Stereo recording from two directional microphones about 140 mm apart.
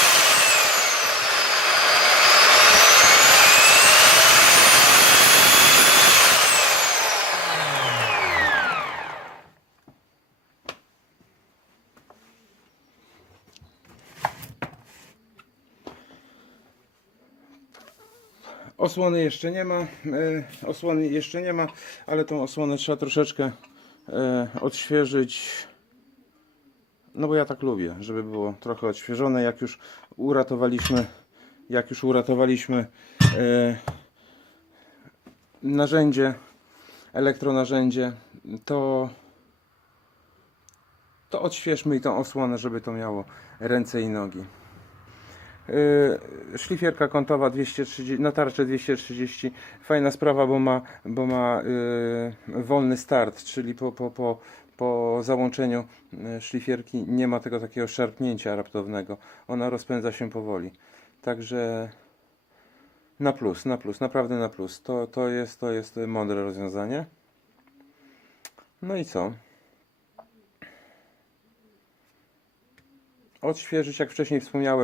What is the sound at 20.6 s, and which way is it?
Speech, 55° left (ahead or behind).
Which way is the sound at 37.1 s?
30° left (ahead or behind).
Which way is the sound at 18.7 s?
45° left (ahead or behind).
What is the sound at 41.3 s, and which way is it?
Speech, 45° left (ahead or behind).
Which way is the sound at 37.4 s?
40° left (ahead or behind).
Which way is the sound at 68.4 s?
20° left (ahead or behind).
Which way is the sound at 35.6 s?
30° left (ahead or behind).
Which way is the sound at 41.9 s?
25° left (ahead or behind).